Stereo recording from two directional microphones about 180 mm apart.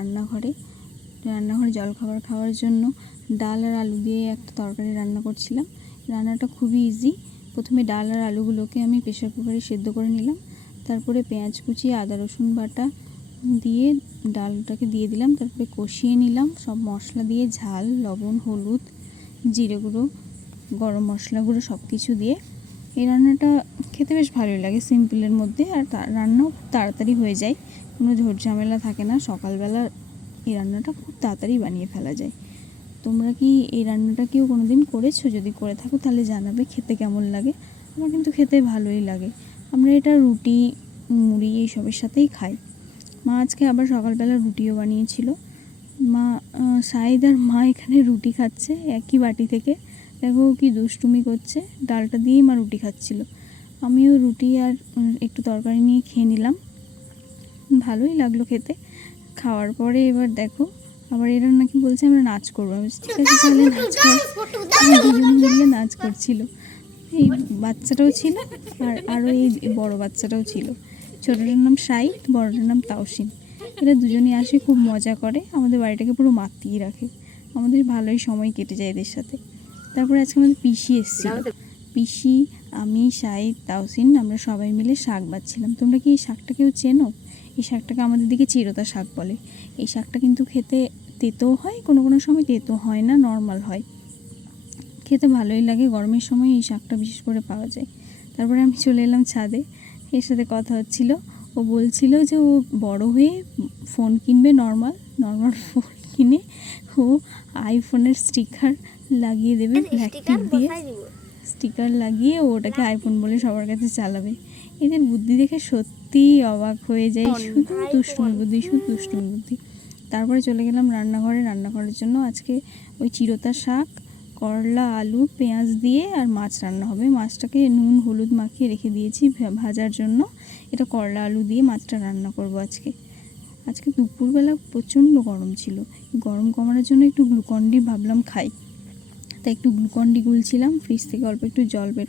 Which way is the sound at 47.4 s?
40° left (ahead or behind).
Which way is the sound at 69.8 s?
40° left (ahead or behind).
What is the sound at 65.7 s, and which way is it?
Speech, 40° left (ahead or behind).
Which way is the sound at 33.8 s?
35° left (ahead or behind).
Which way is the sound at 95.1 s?
35° left (ahead or behind).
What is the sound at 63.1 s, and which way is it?
A child's voice, 5° right (ahead or behind).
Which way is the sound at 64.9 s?
30° left (ahead or behind).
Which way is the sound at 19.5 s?
35° left (ahead or behind).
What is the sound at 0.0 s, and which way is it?
Speech, 30° left (ahead or behind).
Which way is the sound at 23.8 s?
45° left (ahead or behind).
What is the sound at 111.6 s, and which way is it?
Speech, 35° left (ahead or behind).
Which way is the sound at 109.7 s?
Centre (ahead or behind).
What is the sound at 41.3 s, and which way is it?
Speech, 35° left (ahead or behind).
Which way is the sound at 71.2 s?
40° left (ahead or behind).